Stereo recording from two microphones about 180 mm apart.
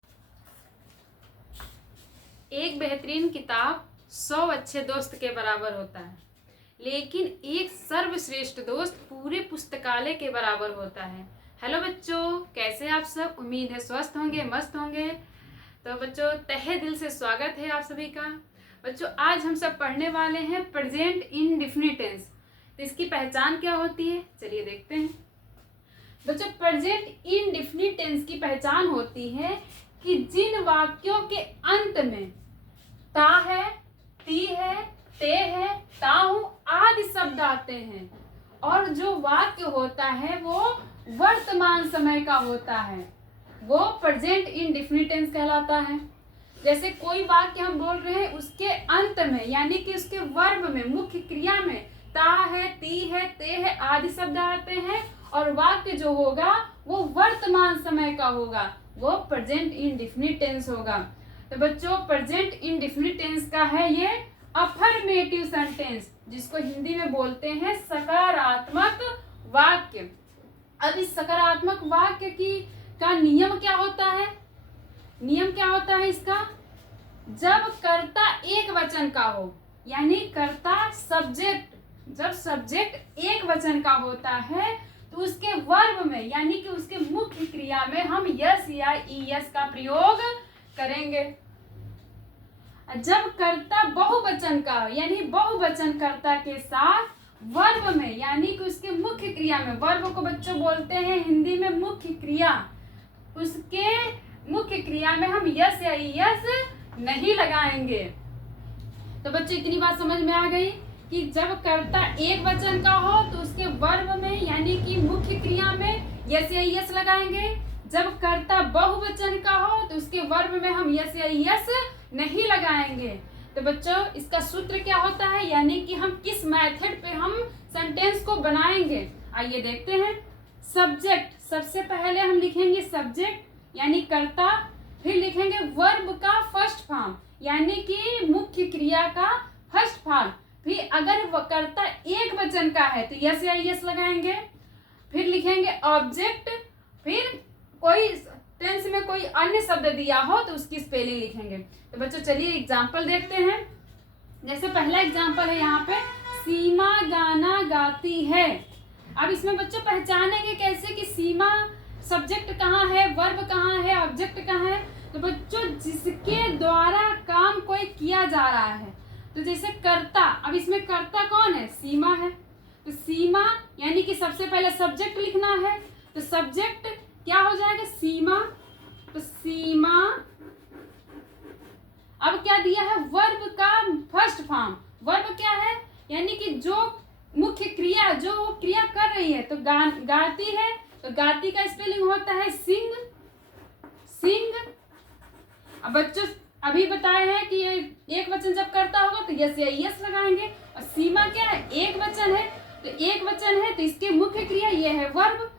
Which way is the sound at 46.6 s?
25° right (ahead or behind).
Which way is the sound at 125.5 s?
30° right (ahead or behind).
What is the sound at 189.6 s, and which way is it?
A woman's voice, 20° right (ahead or behind).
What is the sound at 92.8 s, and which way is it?
A woman's voice, 20° right (ahead or behind).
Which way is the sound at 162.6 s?
30° right (ahead or behind).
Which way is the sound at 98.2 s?
15° right (ahead or behind).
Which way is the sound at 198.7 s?
25° right (ahead or behind).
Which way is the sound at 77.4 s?
20° right (ahead or behind).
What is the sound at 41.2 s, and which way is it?
A woman's voice, 20° right (ahead or behind).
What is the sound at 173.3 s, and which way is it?
A woman's voice, 25° right (ahead or behind).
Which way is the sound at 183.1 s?
25° right (ahead or behind).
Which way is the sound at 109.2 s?
25° right (ahead or behind).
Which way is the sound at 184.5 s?
25° right (ahead or behind).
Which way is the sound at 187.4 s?
25° right (ahead or behind).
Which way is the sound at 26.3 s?
20° right (ahead or behind).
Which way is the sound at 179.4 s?
25° right (ahead or behind).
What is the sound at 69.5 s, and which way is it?
A woman's voice, 15° right (ahead or behind).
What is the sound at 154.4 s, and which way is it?
A woman's voice, 25° right (ahead or behind).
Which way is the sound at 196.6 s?
25° right (ahead or behind).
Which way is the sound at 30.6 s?
25° right (ahead or behind).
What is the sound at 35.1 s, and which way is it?
A woman's voice, 10° right (ahead or behind).